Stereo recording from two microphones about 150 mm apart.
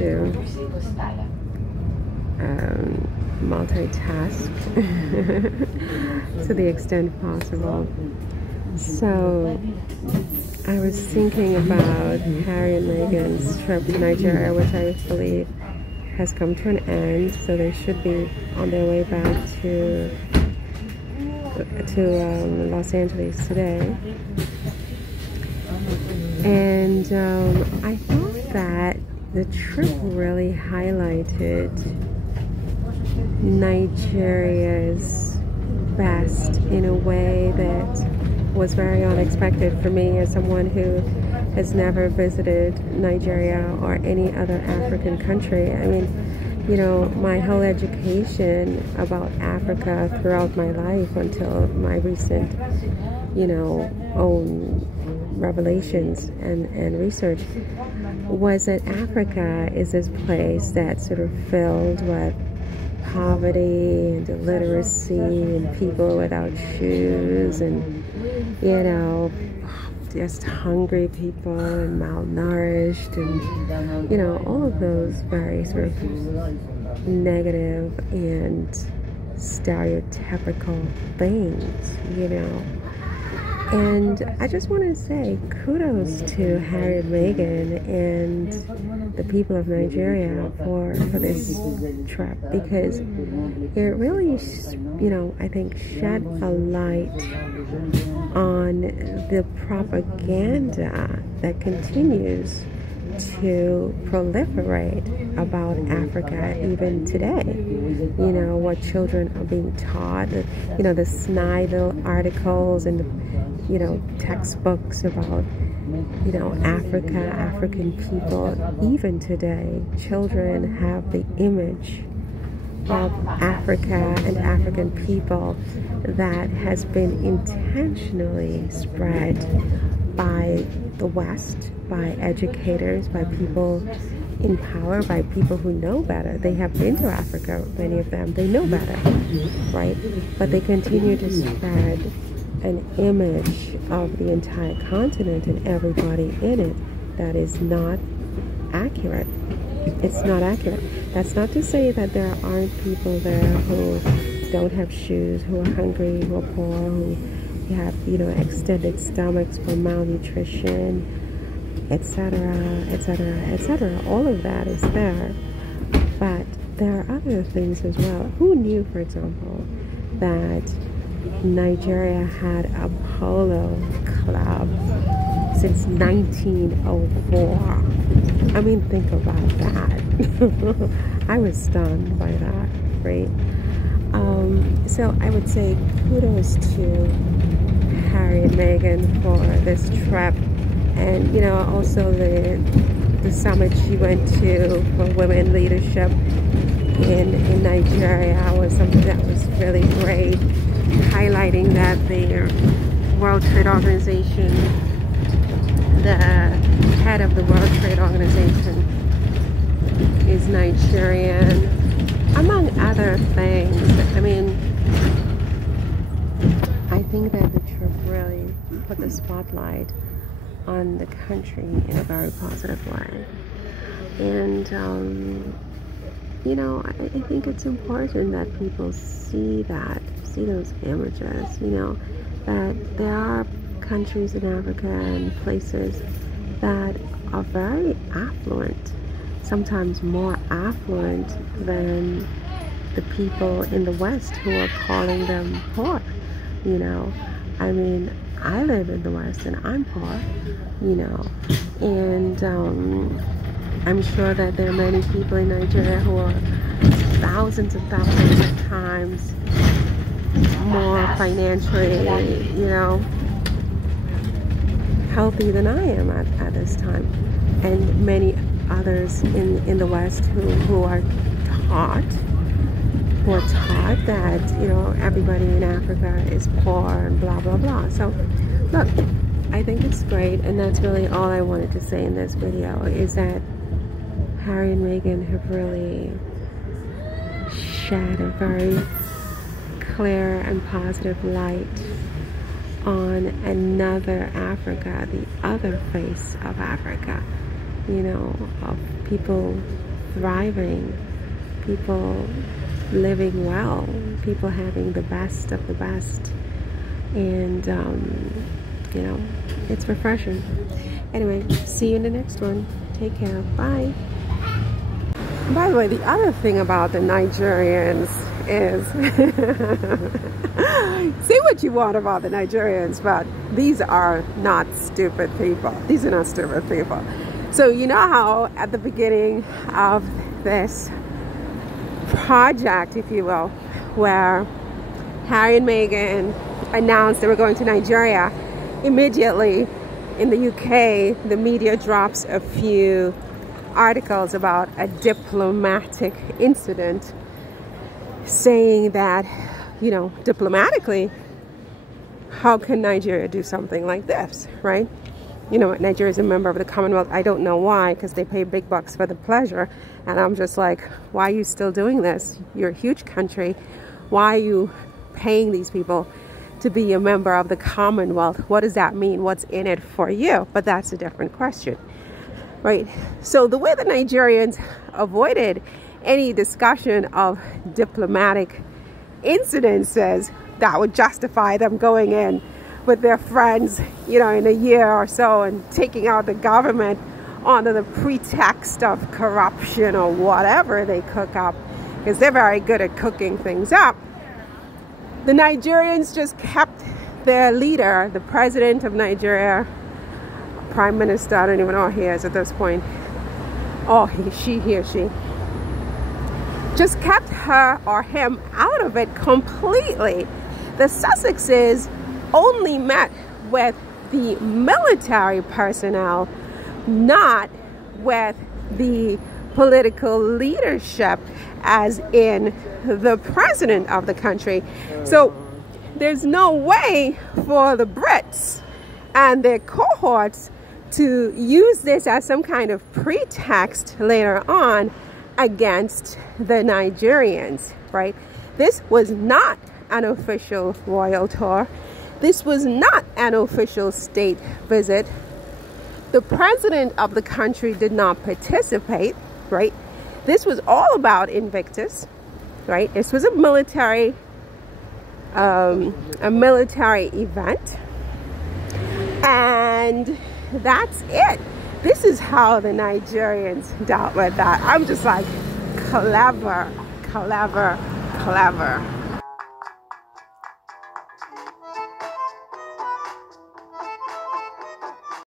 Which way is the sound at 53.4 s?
20° right (ahead or behind).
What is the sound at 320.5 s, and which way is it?
Gasp, 20° right (ahead or behind).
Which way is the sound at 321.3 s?
30° right (ahead or behind).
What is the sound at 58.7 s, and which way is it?
Speech, 15° right (ahead or behind).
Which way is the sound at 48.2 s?
20° right (ahead or behind).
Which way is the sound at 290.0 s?
5° right (ahead or behind).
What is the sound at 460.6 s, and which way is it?
Speech, 10° right (ahead or behind).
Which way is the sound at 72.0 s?
Centre (ahead or behind).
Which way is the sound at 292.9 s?
5° right (ahead or behind).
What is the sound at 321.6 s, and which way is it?
Speech, 10° right (ahead or behind).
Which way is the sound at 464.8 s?
25° right (ahead or behind).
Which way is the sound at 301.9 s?
10° right (ahead or behind).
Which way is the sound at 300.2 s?
5° right (ahead or behind).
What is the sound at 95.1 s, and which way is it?
Speech, 10° right (ahead or behind).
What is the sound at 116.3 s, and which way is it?
Speech, 10° right (ahead or behind).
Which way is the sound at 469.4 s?
Centre (ahead or behind).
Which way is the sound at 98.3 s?
15° right (ahead or behind).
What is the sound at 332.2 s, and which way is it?
Speech, 15° right (ahead or behind).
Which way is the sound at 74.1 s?
20° right (ahead or behind).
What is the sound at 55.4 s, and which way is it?
Speech, 10° right (ahead or behind).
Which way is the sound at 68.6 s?
20° right (ahead or behind).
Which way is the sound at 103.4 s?
15° right (ahead or behind).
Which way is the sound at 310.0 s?
10° right (ahead or behind).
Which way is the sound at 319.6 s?
5° right (ahead or behind).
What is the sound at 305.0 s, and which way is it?
Speech, 10° right (ahead or behind).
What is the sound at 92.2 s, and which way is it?
A woman's voice, 15° right (ahead or behind).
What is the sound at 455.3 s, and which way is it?
Speech, 20° right (ahead or behind).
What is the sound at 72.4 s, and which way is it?
A woman's voice, 15° right (ahead or behind).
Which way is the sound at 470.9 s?
Centre (ahead or behind).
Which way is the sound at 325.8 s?
25° right (ahead or behind).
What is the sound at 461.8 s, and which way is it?
A woman's voice, 25° right (ahead or behind).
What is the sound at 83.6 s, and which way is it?
A woman's voice, 20° right (ahead or behind).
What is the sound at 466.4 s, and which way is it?
Speech, centre (ahead or behind).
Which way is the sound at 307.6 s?
10° right (ahead or behind).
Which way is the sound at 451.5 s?
5° right (ahead or behind).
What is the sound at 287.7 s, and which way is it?
Speech, 5° right (ahead or behind).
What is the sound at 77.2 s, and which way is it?
A woman's voice, 15° right (ahead or behind).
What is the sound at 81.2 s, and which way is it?
A woman's voice, 15° right (ahead or behind).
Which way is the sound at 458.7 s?
20° right (ahead or behind).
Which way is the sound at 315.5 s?
20° right (ahead or behind).